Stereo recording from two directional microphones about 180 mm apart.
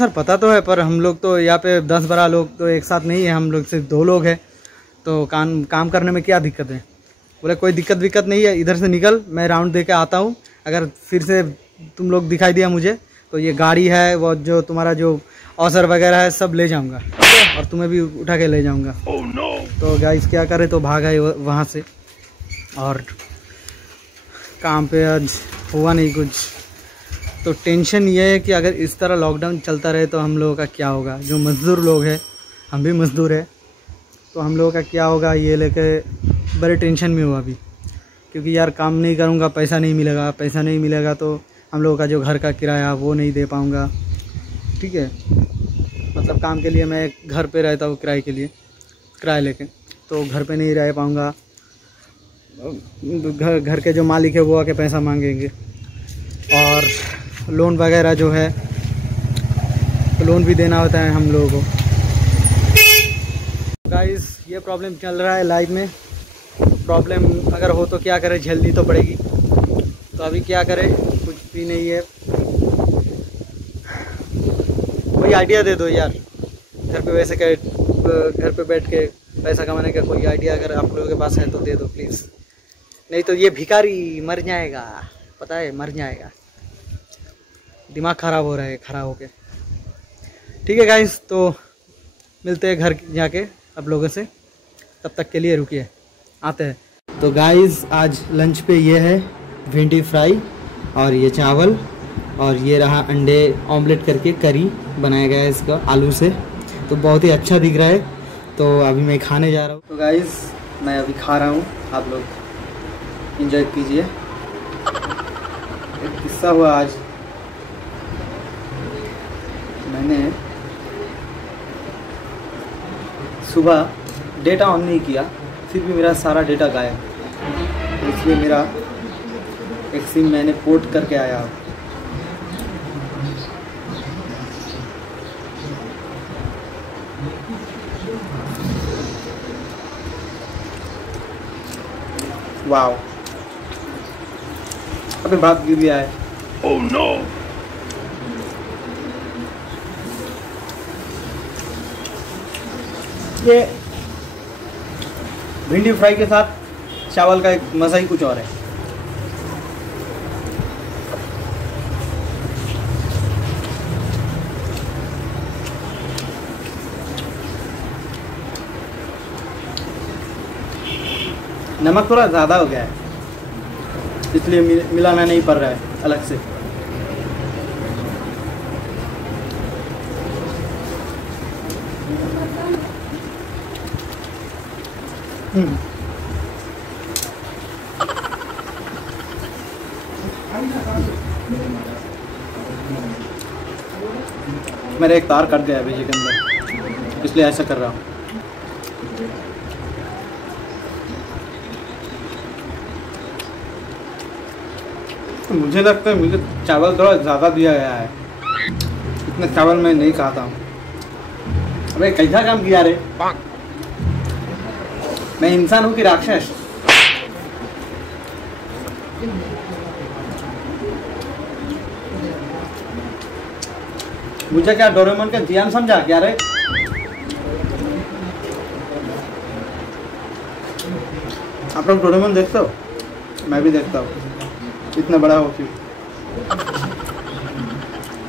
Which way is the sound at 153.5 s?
35° left (ahead or behind).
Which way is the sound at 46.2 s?
15° left (ahead or behind).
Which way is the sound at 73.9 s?
15° left (ahead or behind).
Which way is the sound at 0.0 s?
5° left (ahead or behind).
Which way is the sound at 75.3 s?
5° left (ahead or behind).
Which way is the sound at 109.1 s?
45° left (ahead or behind).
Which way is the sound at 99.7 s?
35° left (ahead or behind).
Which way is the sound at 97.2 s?
40° left (ahead or behind).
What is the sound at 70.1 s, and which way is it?
Speech, centre (ahead or behind).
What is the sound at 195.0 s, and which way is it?
Speech, 5° left (ahead or behind).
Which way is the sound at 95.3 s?
5° left (ahead or behind).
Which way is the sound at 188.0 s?
Centre (ahead or behind).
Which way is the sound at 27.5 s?
5° left (ahead or behind).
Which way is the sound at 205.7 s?
Centre (ahead or behind).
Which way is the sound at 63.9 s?
10° left (ahead or behind).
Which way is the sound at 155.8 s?
5° right (ahead or behind).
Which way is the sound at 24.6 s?
10° left (ahead or behind).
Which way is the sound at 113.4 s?
Centre (ahead or behind).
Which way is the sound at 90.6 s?
5° left (ahead or behind).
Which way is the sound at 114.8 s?
Centre (ahead or behind).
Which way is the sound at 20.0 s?
15° left (ahead or behind).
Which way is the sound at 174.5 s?
5° left (ahead or behind).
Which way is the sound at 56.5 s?
5° left (ahead or behind).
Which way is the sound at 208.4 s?
Centre (ahead or behind).